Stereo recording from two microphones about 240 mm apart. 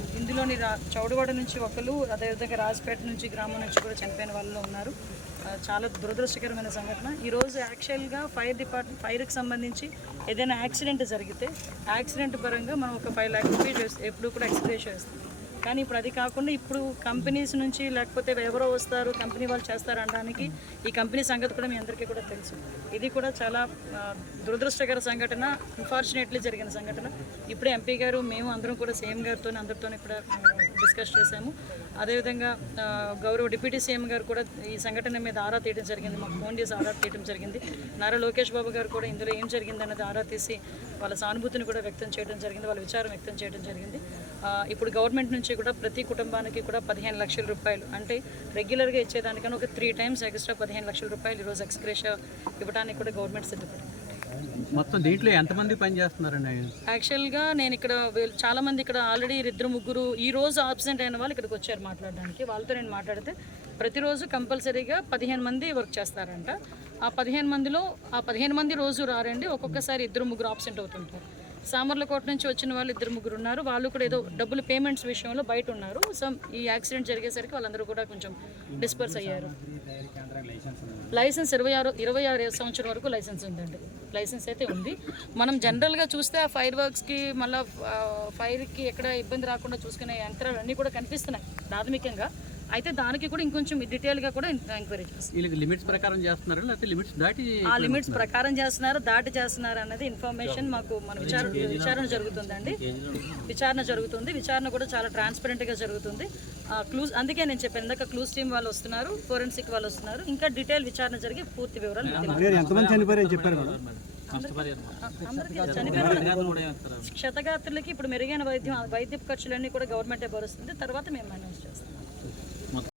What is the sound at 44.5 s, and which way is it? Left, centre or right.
Speech, centre.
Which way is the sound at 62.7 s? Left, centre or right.
Centre.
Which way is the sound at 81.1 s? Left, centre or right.
Centre.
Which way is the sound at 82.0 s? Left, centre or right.
Centre.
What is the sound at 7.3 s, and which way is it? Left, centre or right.
Speech, centre.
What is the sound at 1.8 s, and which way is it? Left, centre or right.
Speech, centre.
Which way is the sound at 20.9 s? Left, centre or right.
Centre.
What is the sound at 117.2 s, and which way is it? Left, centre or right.
Speech, centre.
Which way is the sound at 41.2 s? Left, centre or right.
Centre.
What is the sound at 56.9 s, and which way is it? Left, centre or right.
Speech, centre.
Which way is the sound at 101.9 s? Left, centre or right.
Centre.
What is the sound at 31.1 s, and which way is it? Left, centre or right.
Speech, left.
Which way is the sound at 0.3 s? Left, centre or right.
Centre.